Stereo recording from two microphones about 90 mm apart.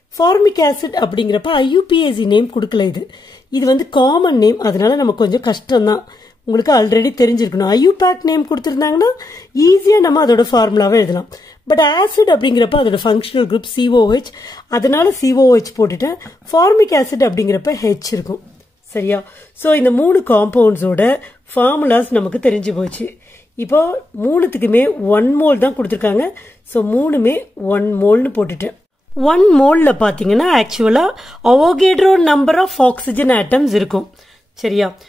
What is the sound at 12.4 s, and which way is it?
Speech, 60° left (ahead or behind).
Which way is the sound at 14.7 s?
35° left (ahead or behind).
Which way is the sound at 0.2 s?
45° left (ahead or behind).